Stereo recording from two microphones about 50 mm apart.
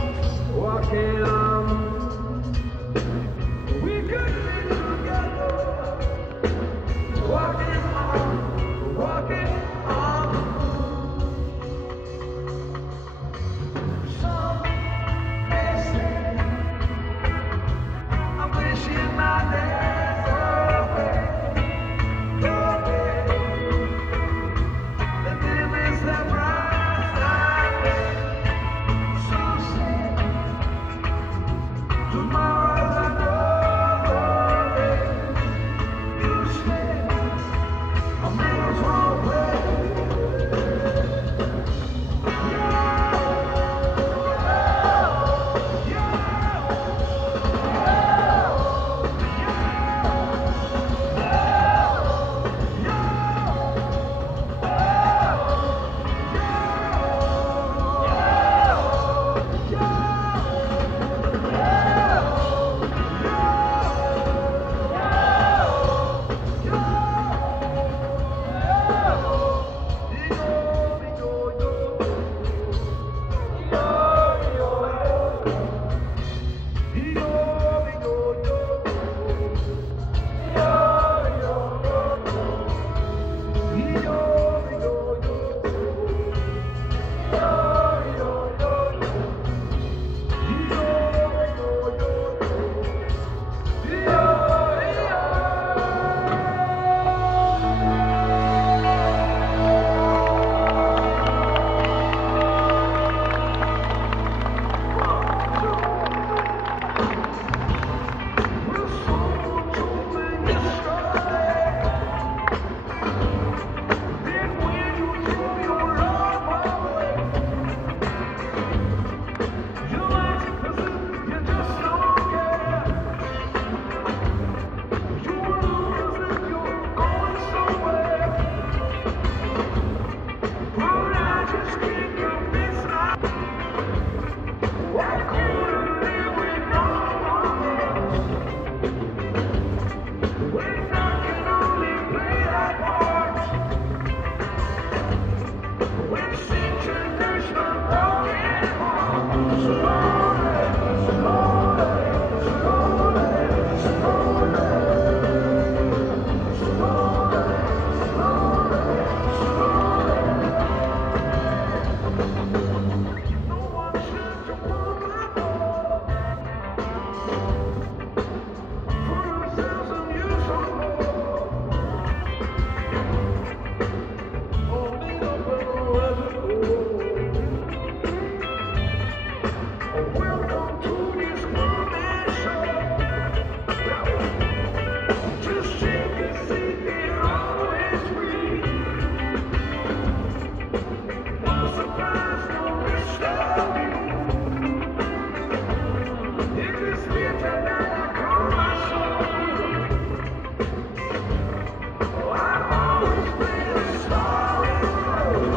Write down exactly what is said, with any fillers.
Walking on, we could be together. Walking on, walking on. Some may say I'm wishing my days away, away. The dim is the bright side. So say tomorrow's another day. You say I'm miles away.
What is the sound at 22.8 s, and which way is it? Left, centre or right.
Music, right.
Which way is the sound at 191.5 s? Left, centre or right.
Right.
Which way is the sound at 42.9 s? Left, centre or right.
Right.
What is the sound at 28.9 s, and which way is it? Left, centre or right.
Music, right.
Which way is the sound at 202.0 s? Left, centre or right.
Right.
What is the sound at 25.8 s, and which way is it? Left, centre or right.
Music, right.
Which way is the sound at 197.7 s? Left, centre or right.
Right.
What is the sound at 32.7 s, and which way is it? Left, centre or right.
Music, right.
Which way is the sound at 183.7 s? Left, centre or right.
Right.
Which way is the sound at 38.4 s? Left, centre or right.
Right.